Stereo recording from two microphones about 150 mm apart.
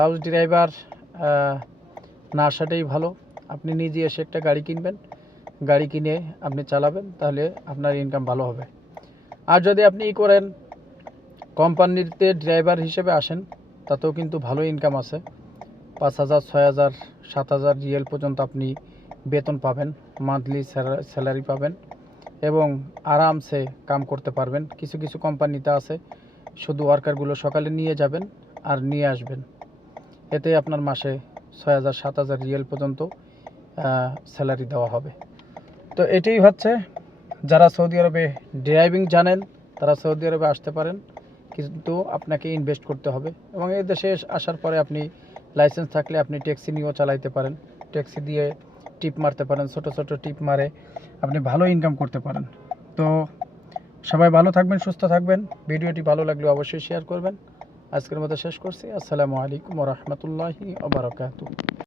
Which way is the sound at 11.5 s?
20° right (ahead or behind).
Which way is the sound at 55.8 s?
20° right (ahead or behind).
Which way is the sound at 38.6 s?
25° right (ahead or behind).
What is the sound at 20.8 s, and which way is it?
Speech, 20° right (ahead or behind).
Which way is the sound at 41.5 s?
20° right (ahead or behind).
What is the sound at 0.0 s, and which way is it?
Speech, 20° right (ahead or behind).